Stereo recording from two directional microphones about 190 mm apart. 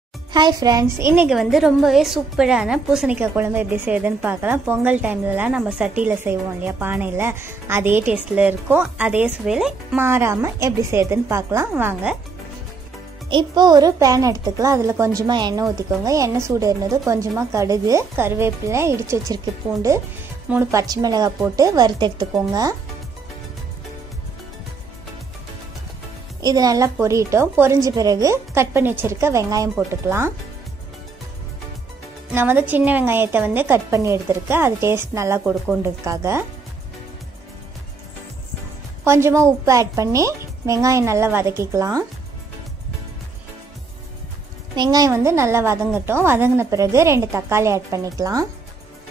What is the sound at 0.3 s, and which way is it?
A woman's voice, 20° right (ahead or behind).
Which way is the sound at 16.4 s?
15° right (ahead or behind).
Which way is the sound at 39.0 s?
15° right (ahead or behind).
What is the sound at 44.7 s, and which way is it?
A woman's voice, 20° right (ahead or behind).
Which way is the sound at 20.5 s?
15° right (ahead or behind).